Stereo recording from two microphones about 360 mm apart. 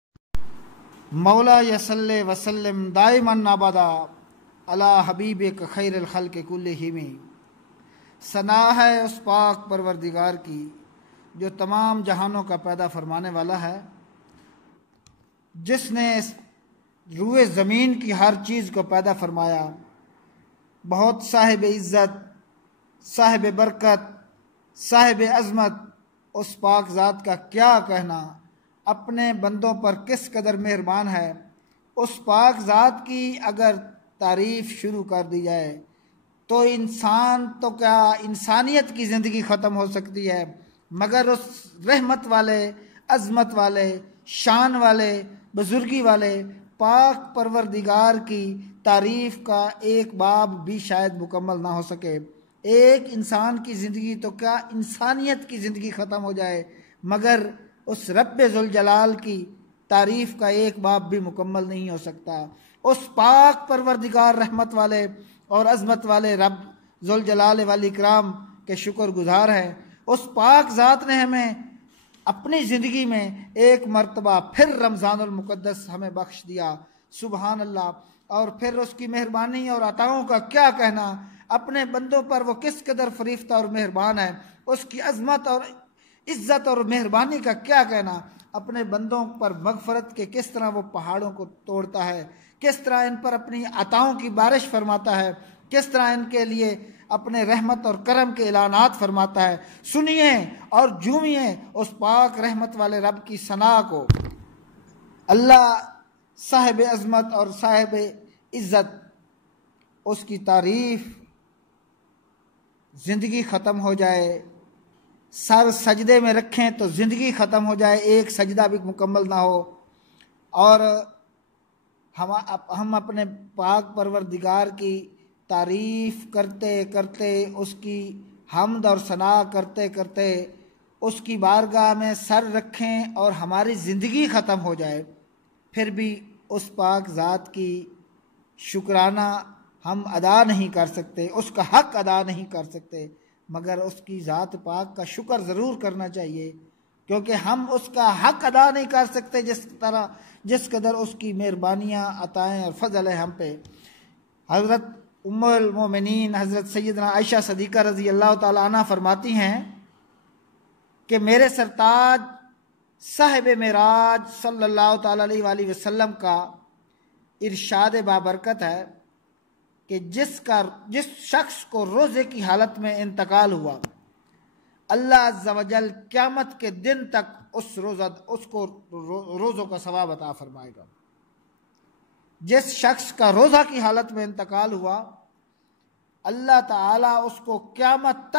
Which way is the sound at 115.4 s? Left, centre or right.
Left.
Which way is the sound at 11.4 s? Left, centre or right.
Left.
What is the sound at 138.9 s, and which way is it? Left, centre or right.
Mantra, left.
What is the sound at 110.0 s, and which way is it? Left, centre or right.
A man's voice, left.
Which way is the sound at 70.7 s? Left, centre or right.
Left.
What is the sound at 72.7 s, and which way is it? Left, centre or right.
A man's voice, left.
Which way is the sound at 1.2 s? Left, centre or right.
Left.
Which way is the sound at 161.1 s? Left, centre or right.
Left.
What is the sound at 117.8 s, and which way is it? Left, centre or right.
Mantra, left.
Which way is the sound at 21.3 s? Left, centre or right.
Left.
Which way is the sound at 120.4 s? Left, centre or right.
Left.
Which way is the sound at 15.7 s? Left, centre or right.
Left.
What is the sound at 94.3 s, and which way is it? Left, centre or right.
A man's voice, left.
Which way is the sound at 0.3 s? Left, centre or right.
Centre.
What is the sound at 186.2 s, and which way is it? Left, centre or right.
A woman's voice, left.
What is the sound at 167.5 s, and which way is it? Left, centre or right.
A woman's voice, left.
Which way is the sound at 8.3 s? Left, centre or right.
Left.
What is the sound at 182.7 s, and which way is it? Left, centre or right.
A woman's voice, left.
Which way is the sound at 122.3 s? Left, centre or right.
Left.